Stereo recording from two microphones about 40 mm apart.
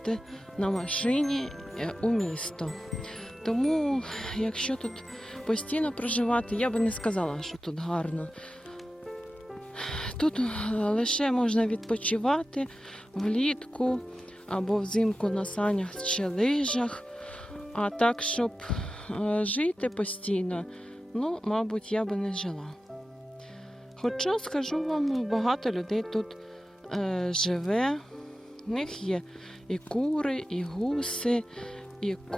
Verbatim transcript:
на машині у місто. Тому, якщо тут постійно проживати, я би не сказала, що тут гарно. Тут лише можна відпочивати влітку або взимку на санях чи лижах. А так, щоб жити постійно, ну, мабуть, я би не жила. Хоча, скажу вам, багато людей тут е, живе. В них є і кури, і гуси, і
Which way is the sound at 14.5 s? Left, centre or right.
Left.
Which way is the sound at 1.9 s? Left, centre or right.
Left.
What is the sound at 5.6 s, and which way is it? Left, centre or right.
Speech, left.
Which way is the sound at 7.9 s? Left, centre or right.
Left.